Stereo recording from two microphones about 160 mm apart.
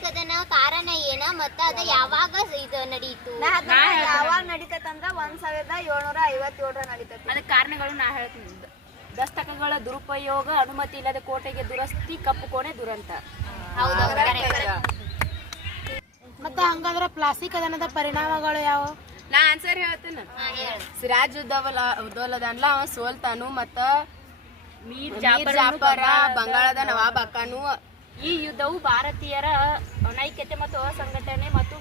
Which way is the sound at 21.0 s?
45° right (ahead or behind).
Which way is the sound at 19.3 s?
90° right.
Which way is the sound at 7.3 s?
65° right (ahead or behind).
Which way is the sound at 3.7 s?
75° right (ahead or behind).